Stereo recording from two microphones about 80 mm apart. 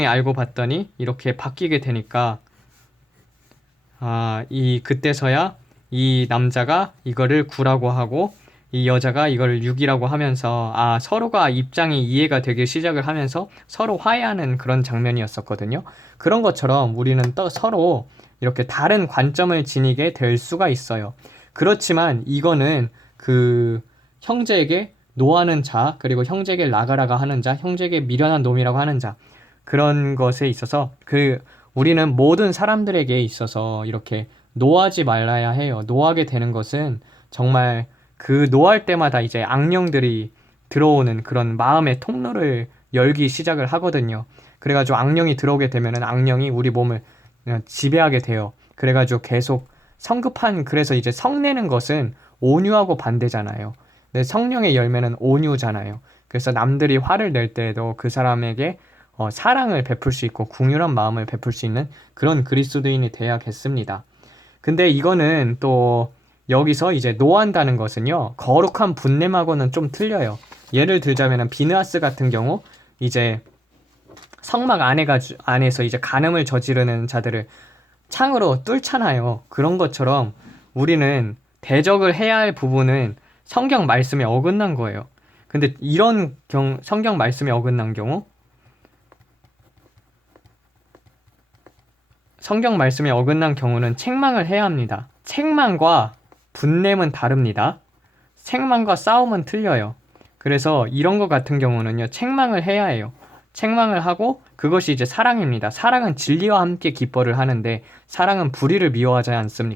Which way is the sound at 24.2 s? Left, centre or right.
Right.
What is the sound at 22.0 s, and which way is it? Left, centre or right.
Speech, right.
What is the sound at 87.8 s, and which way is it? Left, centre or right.
Speech, right.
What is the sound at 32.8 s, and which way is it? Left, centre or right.
Speech, right.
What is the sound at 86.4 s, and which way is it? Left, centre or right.
Speech, right.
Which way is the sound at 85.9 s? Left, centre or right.
Right.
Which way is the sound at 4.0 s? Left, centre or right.
Centre.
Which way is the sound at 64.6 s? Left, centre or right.
Right.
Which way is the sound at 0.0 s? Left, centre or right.
Centre.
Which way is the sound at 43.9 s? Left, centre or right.
Right.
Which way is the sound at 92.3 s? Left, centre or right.
Centre.